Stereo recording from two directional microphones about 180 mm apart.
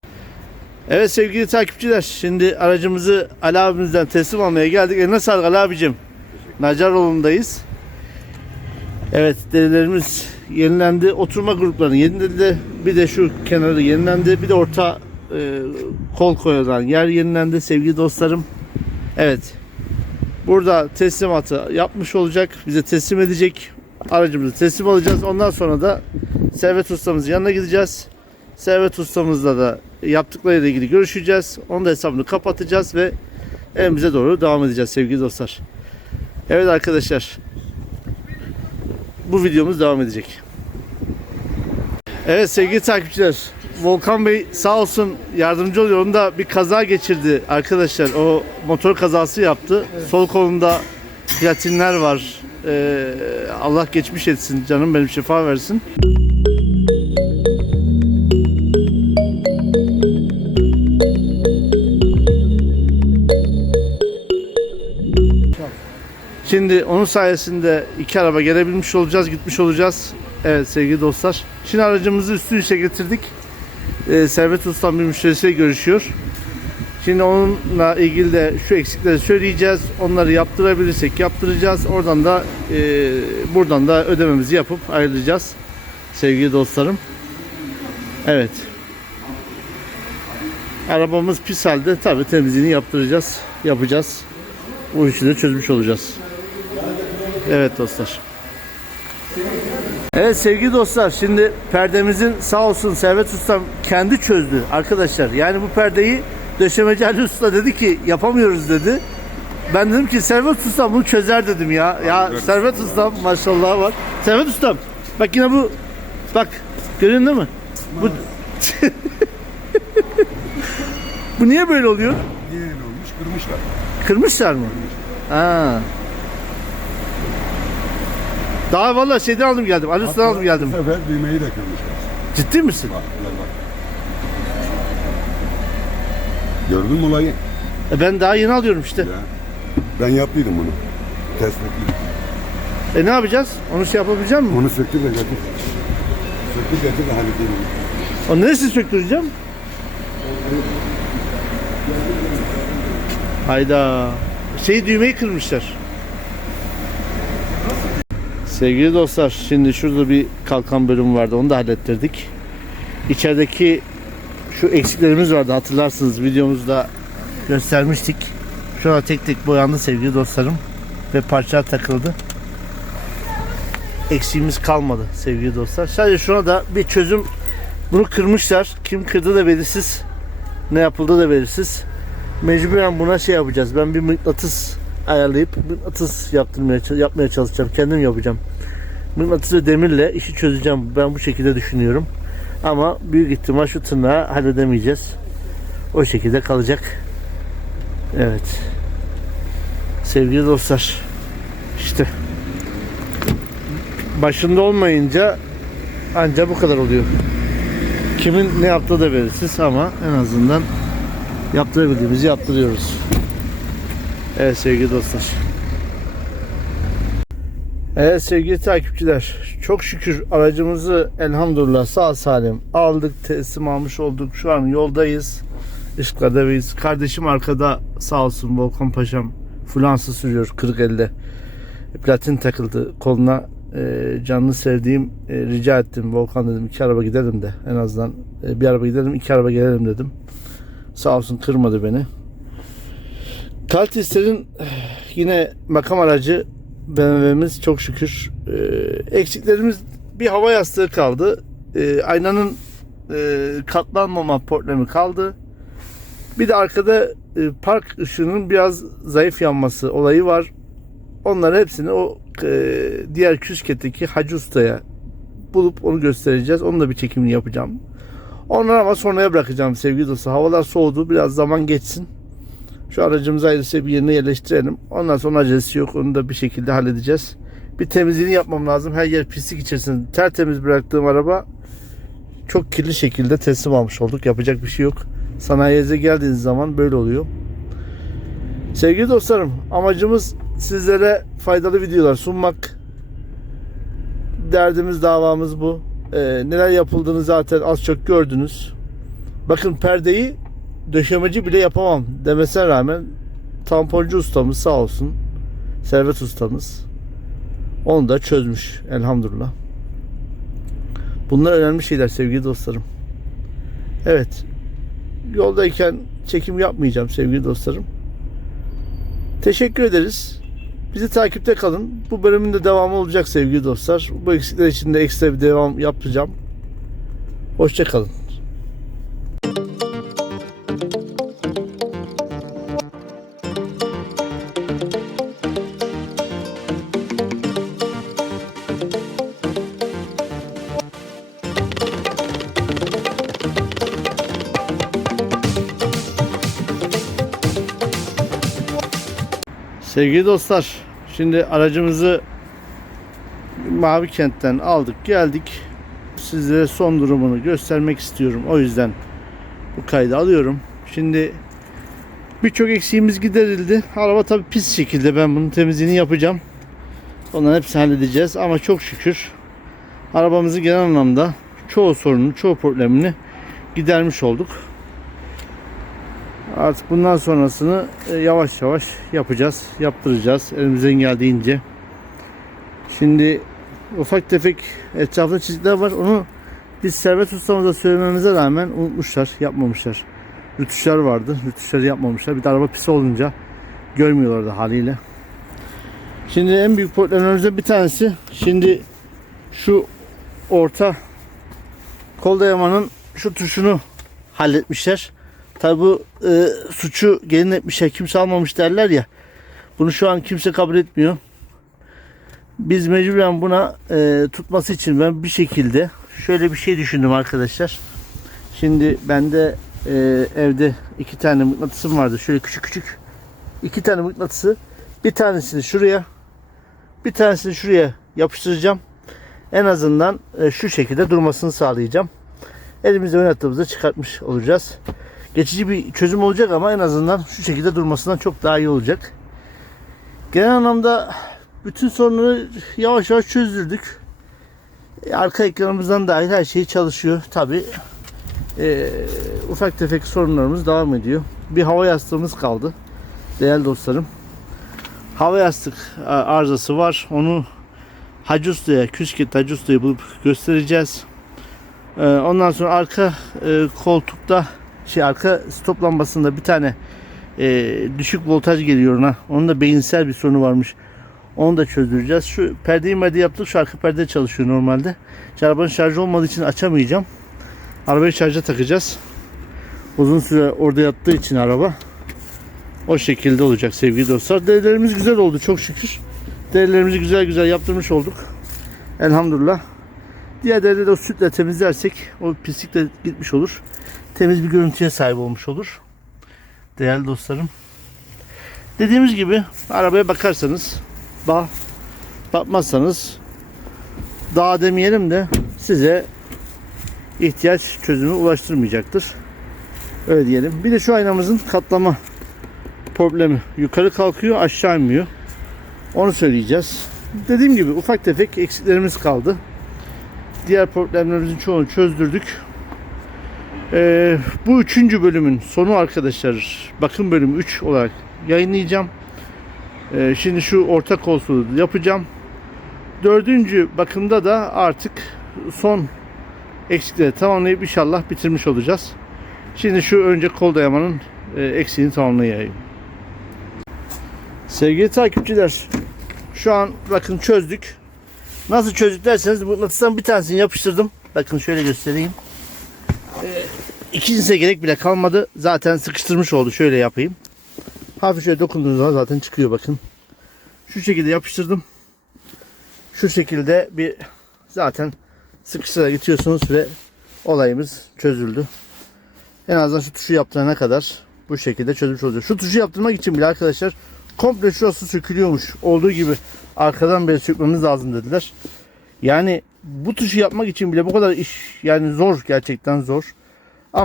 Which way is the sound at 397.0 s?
20° right (ahead or behind).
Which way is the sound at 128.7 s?
5° right (ahead or behind).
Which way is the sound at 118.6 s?
5° right (ahead or behind).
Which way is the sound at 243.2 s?
30° right (ahead or behind).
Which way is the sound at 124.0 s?
15° right (ahead or behind).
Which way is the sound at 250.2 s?
Centre (ahead or behind).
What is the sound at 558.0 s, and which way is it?
Speech, 20° left (ahead or behind).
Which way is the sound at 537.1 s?
10° right (ahead or behind).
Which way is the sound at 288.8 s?
20° right (ahead or behind).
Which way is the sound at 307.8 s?
20° right (ahead or behind).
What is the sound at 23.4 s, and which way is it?
Speech, centre (ahead or behind).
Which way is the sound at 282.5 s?
15° right (ahead or behind).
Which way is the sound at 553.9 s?
20° right (ahead or behind).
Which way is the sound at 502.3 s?
5° right (ahead or behind).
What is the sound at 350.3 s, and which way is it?
Speech, centre (ahead or behind).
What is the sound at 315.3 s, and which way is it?
Speech, 20° right (ahead or behind).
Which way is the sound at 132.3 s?
10° right (ahead or behind).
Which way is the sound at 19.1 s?
Centre (ahead or behind).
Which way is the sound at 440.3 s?
15° left (ahead or behind).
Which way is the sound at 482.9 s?
5° right (ahead or behind).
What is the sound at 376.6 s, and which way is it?
Speech, 15° right (ahead or behind).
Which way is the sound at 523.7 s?
5° right (ahead or behind).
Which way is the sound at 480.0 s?
15° right (ahead or behind).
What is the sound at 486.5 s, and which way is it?
Speech, 10° right (ahead or behind).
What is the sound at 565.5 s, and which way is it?
Speech, 20° left (ahead or behind).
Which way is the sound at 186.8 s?
15° right (ahead or behind).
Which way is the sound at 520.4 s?
5° right (ahead or behind).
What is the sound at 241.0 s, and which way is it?
Speech, 20° right (ahead or behind).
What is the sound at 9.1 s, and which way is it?
Speech, 10° left (ahead or behind).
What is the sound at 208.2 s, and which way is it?
Speech, 30° right (ahead or behind).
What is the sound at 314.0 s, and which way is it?
Speech, 20° right (ahead or behind).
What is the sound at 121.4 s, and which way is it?
Speech, 15° right (ahead or behind).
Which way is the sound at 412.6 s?
5° right (ahead or behind).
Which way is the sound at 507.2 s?
10° right (ahead or behind).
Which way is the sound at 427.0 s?
5° right (ahead or behind).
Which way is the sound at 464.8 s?
15° right (ahead or behind).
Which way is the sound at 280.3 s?
10° right (ahead or behind).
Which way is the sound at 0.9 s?
Centre (ahead or behind).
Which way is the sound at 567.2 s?
20° left (ahead or behind).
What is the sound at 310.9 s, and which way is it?
Speech, 20° right (ahead or behind).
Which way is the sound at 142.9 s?
5° right (ahead or behind).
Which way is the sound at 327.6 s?
25° right (ahead or behind).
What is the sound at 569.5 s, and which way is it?
Speech, 25° left (ahead or behind).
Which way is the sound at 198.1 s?
15° right (ahead or behind).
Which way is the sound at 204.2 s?
10° right (ahead or behind).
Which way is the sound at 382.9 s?
15° right (ahead or behind).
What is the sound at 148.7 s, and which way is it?
Speech, 15° left (ahead or behind).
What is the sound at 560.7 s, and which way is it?
Speech, 10° left (ahead or behind).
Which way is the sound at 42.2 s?
Centre (ahead or behind).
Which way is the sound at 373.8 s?
5° right (ahead or behind).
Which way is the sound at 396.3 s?
25° right (ahead or behind).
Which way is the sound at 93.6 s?
20° right (ahead or behind).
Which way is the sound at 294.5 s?
20° right (ahead or behind).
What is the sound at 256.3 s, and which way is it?
Speech, 10° right (ahead or behind).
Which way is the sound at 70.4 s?
5° right (ahead or behind).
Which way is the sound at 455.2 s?
Centre (ahead or behind).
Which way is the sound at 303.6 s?
20° right (ahead or behind).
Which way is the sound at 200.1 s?
10° right (ahead or behind).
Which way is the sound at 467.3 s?
5° right (ahead or behind).